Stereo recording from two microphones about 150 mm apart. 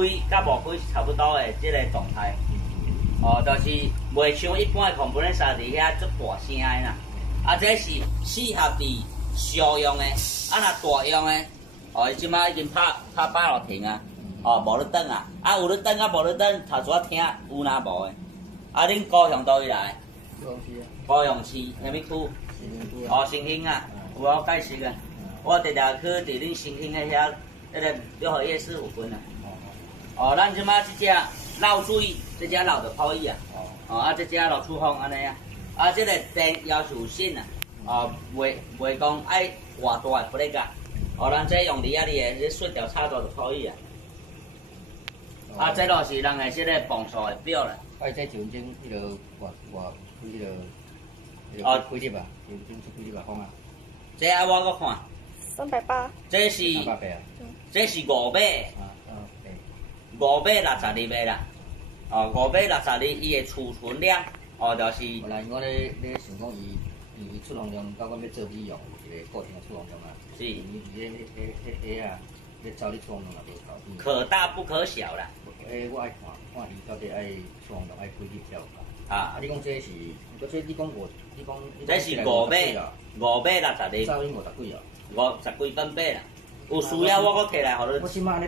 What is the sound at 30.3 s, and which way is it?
Speech, 20° right (ahead or behind).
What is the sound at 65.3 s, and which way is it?
Speech, 40° right (ahead or behind).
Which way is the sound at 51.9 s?
50° right (ahead or behind).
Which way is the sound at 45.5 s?
20° right (ahead or behind).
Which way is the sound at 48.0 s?
50° right (ahead or behind).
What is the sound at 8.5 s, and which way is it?
A man's voice, 30° right (ahead or behind).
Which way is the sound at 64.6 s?
25° right (ahead or behind).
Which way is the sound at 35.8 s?
20° right (ahead or behind).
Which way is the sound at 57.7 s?
25° right (ahead or behind).